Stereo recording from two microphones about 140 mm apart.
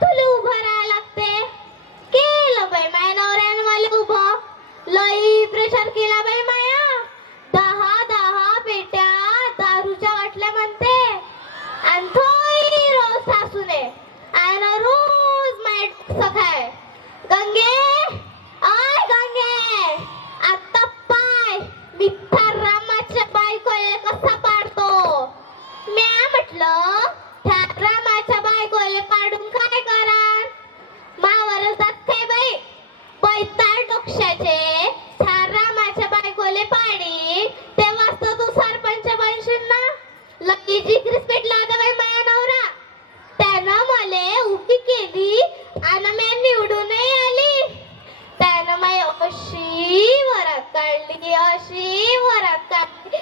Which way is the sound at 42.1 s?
35° left (ahead or behind).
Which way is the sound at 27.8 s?
35° left (ahead or behind).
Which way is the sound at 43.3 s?
35° left (ahead or behind).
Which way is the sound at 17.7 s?
35° left (ahead or behind).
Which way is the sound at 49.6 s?
35° left (ahead or behind).